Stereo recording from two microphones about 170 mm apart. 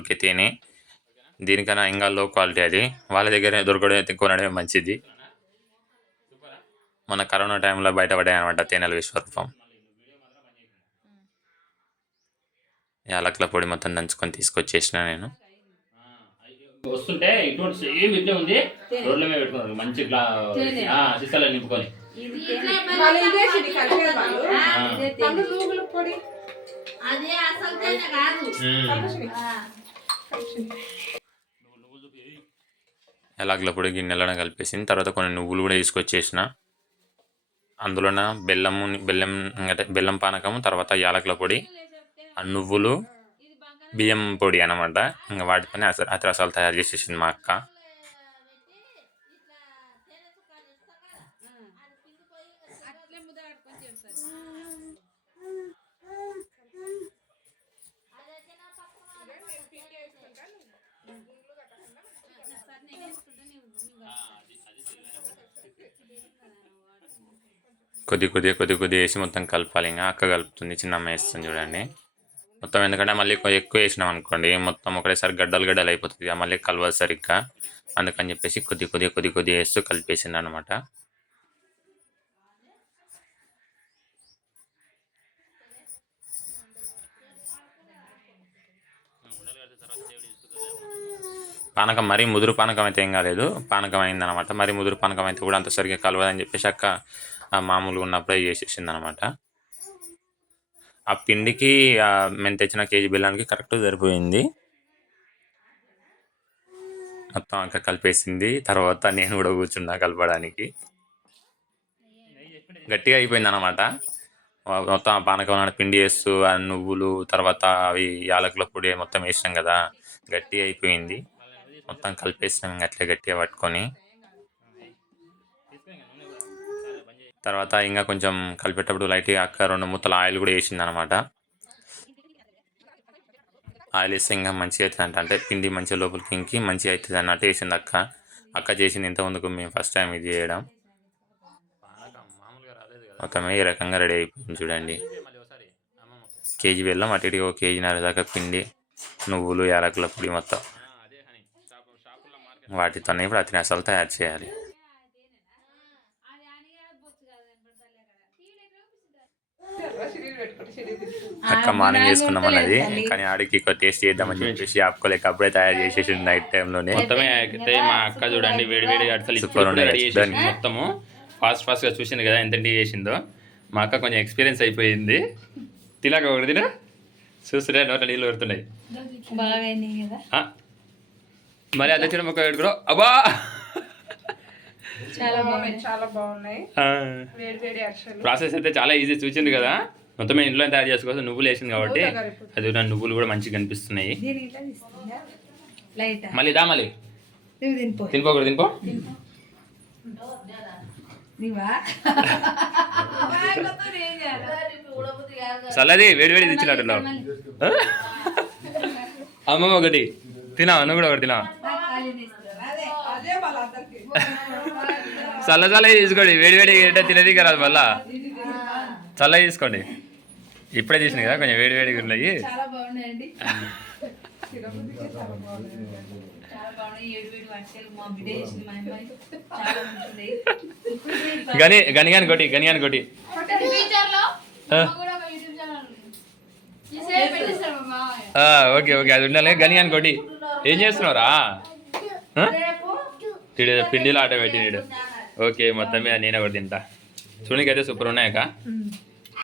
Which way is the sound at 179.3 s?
55° left (ahead or behind).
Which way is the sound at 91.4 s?
5° left (ahead or behind).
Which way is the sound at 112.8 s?
10° left (ahead or behind).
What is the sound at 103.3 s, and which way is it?
Speech, 35° left (ahead or behind).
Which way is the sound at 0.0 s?
5° left (ahead or behind).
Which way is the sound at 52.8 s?
65° right (ahead or behind).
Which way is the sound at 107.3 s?
15° left (ahead or behind).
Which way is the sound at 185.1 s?
65° left (ahead or behind).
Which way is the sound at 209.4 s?
35° left (ahead or behind).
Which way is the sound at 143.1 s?
15° left (ahead or behind).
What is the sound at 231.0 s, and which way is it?
A man's voice, 10° left (ahead or behind).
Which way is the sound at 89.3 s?
5° left (ahead or behind).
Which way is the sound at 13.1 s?
5° left (ahead or behind).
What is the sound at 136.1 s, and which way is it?
Speech, 15° left (ahead or behind).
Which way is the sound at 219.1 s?
15° left (ahead or behind).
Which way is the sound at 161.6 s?
10° left (ahead or behind).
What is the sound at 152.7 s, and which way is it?
Speech, 15° left (ahead or behind).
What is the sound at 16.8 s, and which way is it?
Speech, centre (ahead or behind).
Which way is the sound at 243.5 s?
5° left (ahead or behind).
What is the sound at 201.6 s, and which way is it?
A woman's voice, 80° left.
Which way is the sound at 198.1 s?
40° left (ahead or behind).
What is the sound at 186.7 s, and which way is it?
A man's voice, 5° left (ahead or behind).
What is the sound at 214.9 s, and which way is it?
A man's voice, 20° left (ahead or behind).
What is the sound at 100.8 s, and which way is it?
Speech, 10° left (ahead or behind).